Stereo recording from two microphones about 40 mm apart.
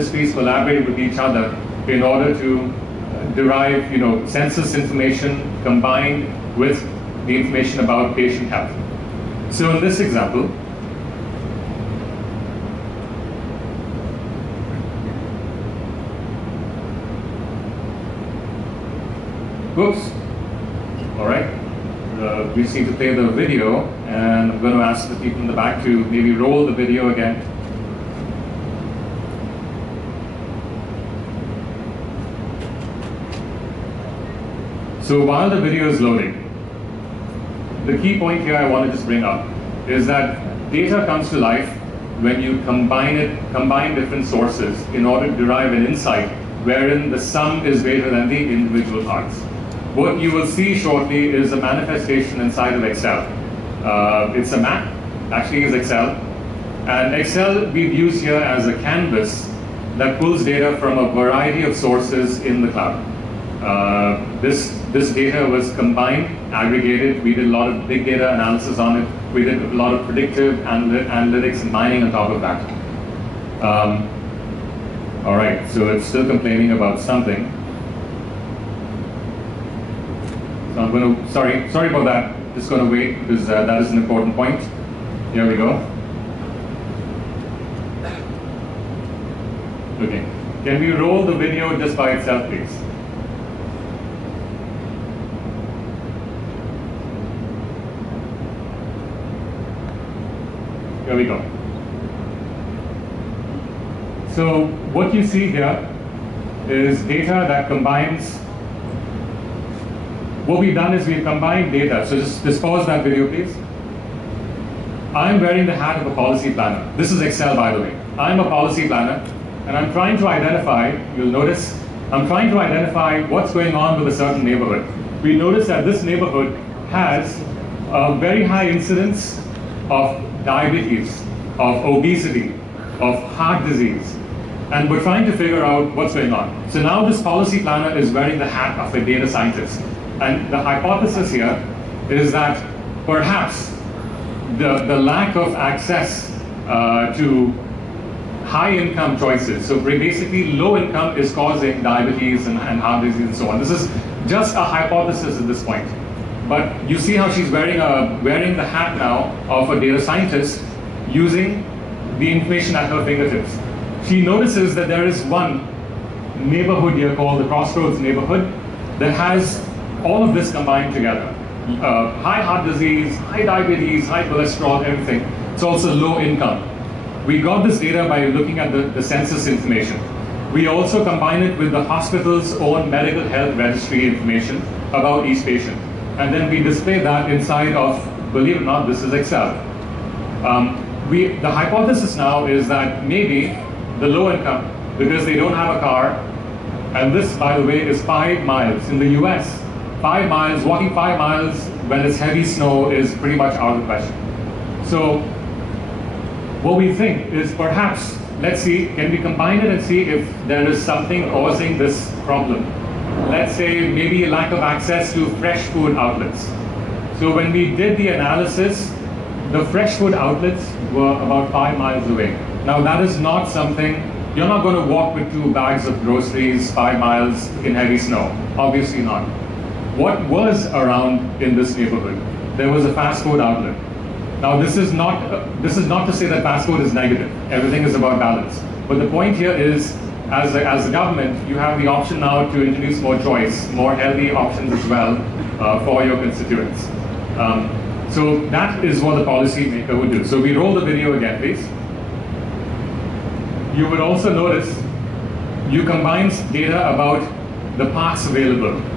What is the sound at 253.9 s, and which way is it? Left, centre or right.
A man's voice, left.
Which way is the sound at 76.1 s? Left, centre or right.
Left.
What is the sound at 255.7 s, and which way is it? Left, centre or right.
A man's voice, left.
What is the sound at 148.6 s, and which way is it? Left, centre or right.
A man's voice, left.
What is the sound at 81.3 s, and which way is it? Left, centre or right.
A man's voice, left.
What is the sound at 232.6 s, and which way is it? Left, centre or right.
Speech, left.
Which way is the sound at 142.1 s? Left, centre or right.
Left.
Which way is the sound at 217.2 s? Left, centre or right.
Left.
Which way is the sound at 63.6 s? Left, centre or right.
Left.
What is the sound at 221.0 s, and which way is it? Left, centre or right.
Speech, left.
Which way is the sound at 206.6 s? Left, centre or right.
Left.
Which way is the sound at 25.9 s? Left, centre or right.
Left.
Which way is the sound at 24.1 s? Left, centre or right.
Left.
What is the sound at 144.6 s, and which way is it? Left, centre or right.
A man's voice, left.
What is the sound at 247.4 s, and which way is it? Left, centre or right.
A man's voice, left.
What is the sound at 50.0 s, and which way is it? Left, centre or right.
A man's voice, left.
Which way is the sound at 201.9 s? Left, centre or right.
Left.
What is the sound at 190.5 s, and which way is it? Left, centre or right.
A man's voice, left.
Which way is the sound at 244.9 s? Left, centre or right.
Left.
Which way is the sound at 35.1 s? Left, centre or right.
Left.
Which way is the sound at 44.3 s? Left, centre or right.
Centre.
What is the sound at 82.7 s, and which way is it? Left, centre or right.
A man's voice, left.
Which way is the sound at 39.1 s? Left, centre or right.
Left.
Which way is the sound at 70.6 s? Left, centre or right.
Left.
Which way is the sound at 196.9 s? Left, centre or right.
Left.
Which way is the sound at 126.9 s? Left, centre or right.
Left.